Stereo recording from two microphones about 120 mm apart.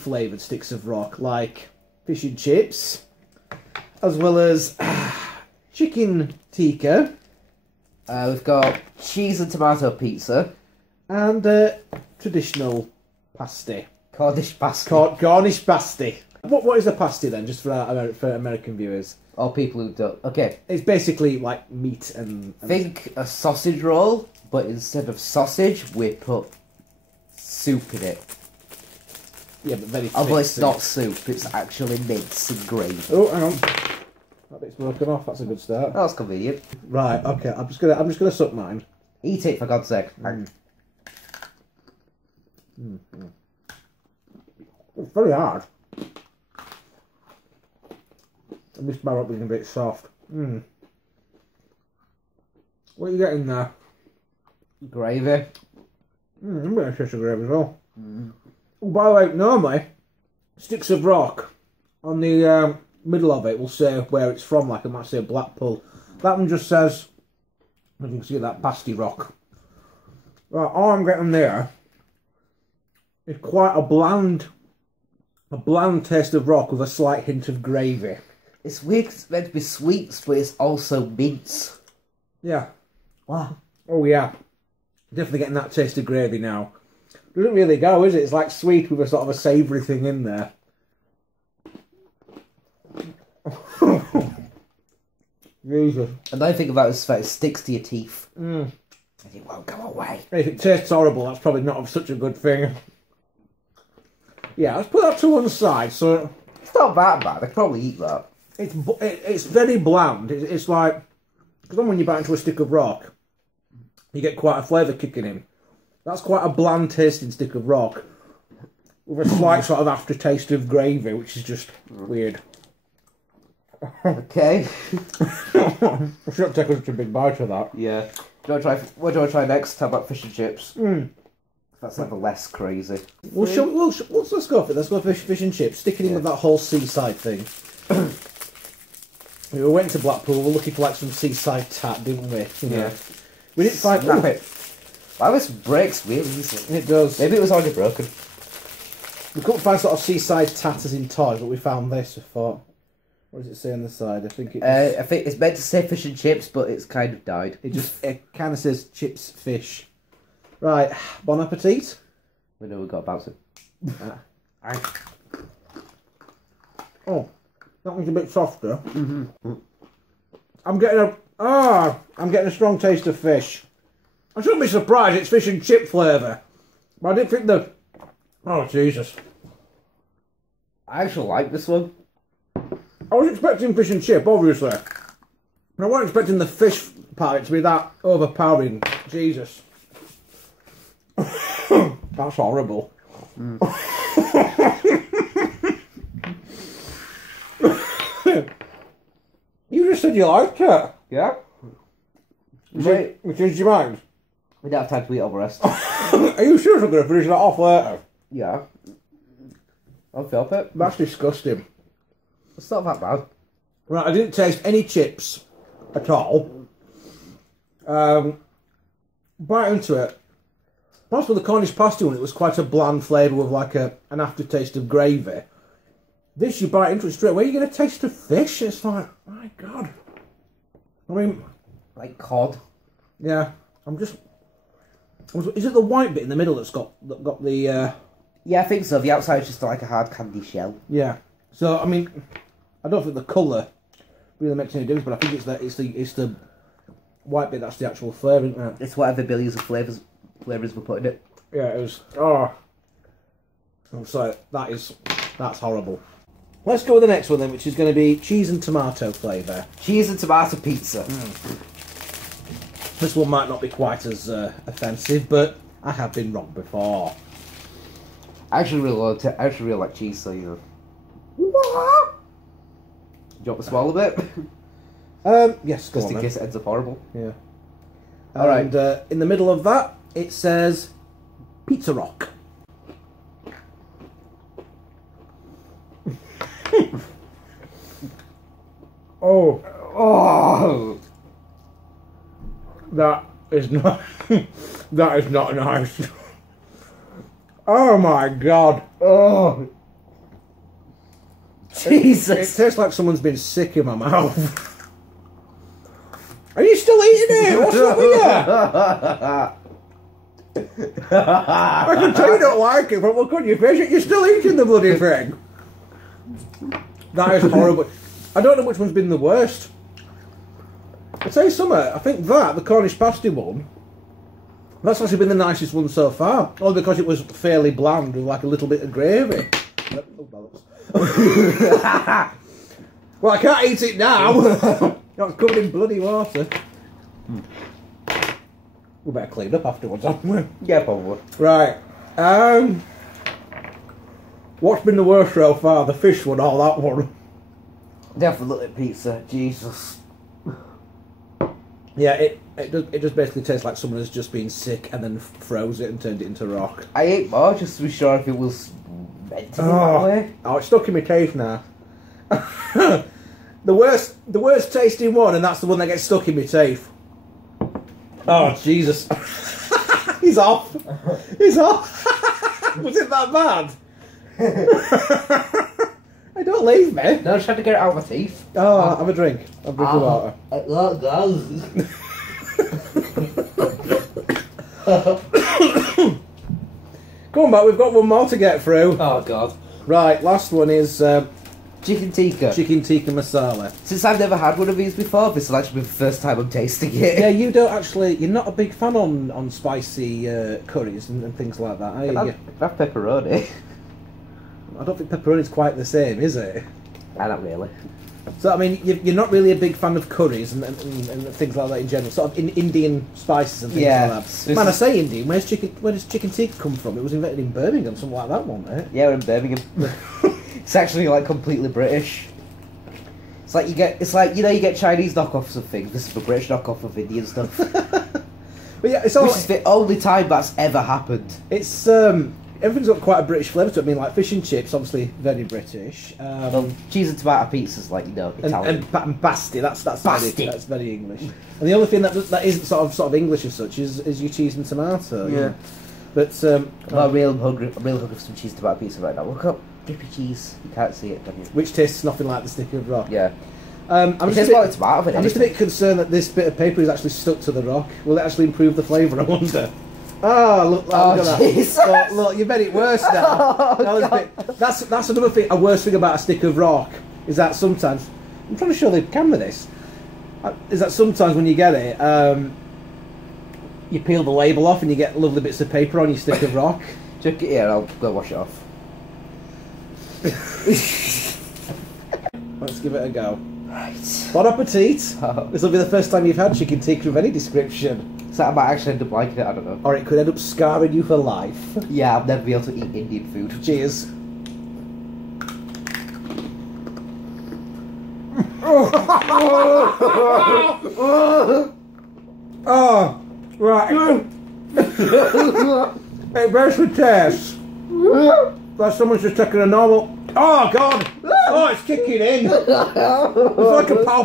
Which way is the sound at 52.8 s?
20° right (ahead or behind).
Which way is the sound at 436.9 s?
15° left (ahead or behind).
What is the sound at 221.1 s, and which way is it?
Speech, 25° right (ahead or behind).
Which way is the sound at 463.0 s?
15° left (ahead or behind).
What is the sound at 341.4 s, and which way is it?
Speech, 30° right (ahead or behind).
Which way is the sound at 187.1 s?
20° right (ahead or behind).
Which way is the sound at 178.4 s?
35° right (ahead or behind).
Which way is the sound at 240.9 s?
20° right (ahead or behind).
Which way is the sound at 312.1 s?
20° right (ahead or behind).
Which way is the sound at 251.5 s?
20° right (ahead or behind).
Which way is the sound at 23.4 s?
20° left (ahead or behind).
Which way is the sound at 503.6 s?
25° right (ahead or behind).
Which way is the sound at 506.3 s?
25° right (ahead or behind).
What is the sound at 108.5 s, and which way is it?
Speech, 20° right (ahead or behind).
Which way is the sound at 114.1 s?
15° right (ahead or behind).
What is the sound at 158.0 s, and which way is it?
Speech, 10° right (ahead or behind).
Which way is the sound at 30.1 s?
15° left (ahead or behind).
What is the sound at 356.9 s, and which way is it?
Speech, 30° left (ahead or behind).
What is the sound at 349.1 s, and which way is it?
Speech, 40° left (ahead or behind).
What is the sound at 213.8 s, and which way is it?
Speech, 25° right (ahead or behind).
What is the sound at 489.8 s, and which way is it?
Speech, 20° right (ahead or behind).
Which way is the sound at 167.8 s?
15° right (ahead or behind).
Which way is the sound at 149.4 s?
20° right (ahead or behind).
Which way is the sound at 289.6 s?
20° left (ahead or behind).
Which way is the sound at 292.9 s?
15° right (ahead or behind).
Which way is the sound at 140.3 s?
15° right (ahead or behind).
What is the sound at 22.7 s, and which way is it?
Speech, 20° left (ahead or behind).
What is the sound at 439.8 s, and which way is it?
Speech, 20° left (ahead or behind).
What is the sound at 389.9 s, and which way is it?
Speech, 20° right (ahead or behind).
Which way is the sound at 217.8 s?
30° right (ahead or behind).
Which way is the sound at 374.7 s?
15° right (ahead or behind).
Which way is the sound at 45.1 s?
20° right (ahead or behind).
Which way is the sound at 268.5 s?
Centre (ahead or behind).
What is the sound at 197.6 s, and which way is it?
Laughter, 30° right (ahead or behind).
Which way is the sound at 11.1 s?
15° right (ahead or behind).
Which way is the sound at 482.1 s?
50° left (ahead or behind).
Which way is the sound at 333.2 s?
25° right (ahead or behind).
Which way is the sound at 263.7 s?
25° right (ahead or behind).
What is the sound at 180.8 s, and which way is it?
Speech, 20° left (ahead or behind).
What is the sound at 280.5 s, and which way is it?
Speech, 15° right (ahead or behind).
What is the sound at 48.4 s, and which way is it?
Speech, 20° right (ahead or behind).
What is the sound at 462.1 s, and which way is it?
Speech, 25° right (ahead or behind).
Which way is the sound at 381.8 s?
20° right (ahead or behind).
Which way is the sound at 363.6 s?
20° right (ahead or behind).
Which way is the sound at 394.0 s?
15° left (ahead or behind).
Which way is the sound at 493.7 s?
20° right (ahead or behind).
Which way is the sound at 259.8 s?
15° left (ahead or behind).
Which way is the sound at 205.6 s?
20° right (ahead or behind).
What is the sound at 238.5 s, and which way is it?
Speech, 15° left (ahead or behind).